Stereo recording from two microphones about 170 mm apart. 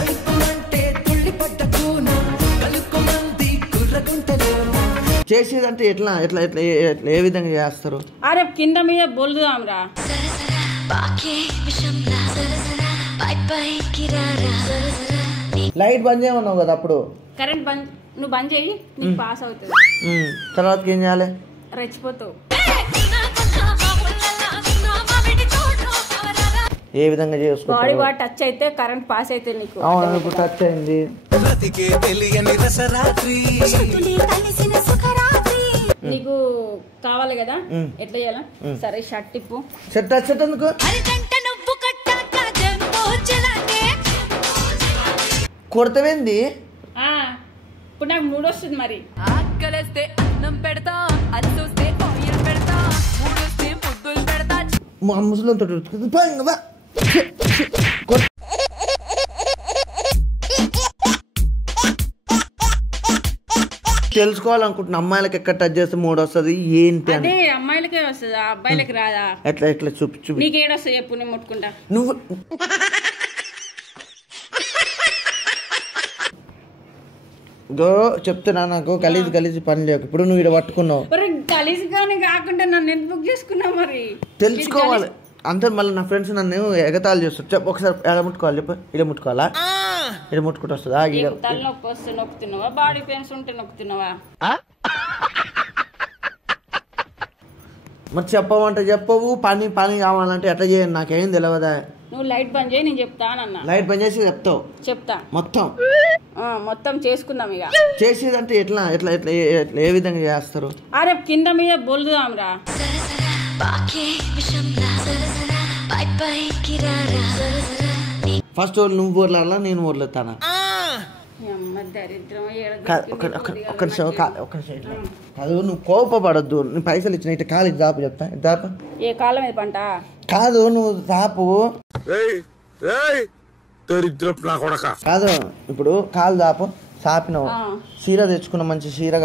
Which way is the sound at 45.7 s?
Centre (ahead or behind).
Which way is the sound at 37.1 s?
25° left (ahead or behind).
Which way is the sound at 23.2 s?
Centre (ahead or behind).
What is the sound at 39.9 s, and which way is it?
Speech, 15° right (ahead or behind).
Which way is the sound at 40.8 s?
Centre (ahead or behind).